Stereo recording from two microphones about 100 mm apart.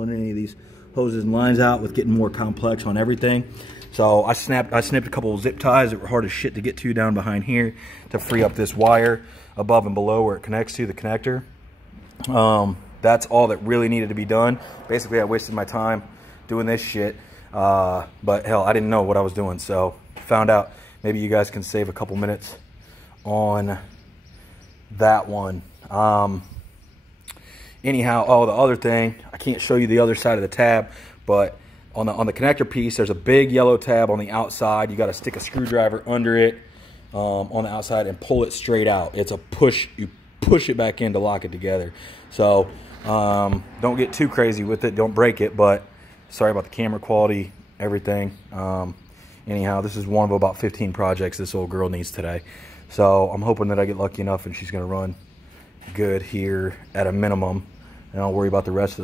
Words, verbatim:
any of these hoses and lines out with getting more complex on everything. So I snapped I snipped a couple of zip ties that were hard as shit to get to down behind here to free up this wire above and below where it connects to the connector. Um, that's all that really needed to be done. Basically, I wasted my time doing this shit, uh, but hell, I didn't know what I was doing, so found out maybe you guys can save a couple minutes on that one. Um, anyhow, oh, the other thing, I can't show you the other side of the tab, but on the on the connector piece, there's a big yellow tab on the outside. You got to stick a screwdriver under it um, on the outside and pull it straight out. It's a push. You push it back in to lock it together. So um, don't get too crazy with it. Don't break it. But sorry about the camera quality, everything. Um, anyhow, this is one of about fifteen projects this old girl needs today. So I'm hoping that I get lucky enough and she's going to run good here at a minimum. And I'll worry about the rest of the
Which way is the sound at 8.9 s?
10° right (ahead or behind).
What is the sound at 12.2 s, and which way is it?
Speech, 50° left (ahead or behind).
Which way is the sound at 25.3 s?
20° left (ahead or behind).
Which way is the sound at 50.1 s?
40° left (ahead or behind).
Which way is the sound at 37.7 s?
50° left (ahead or behind).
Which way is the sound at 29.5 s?
40° left (ahead or behind).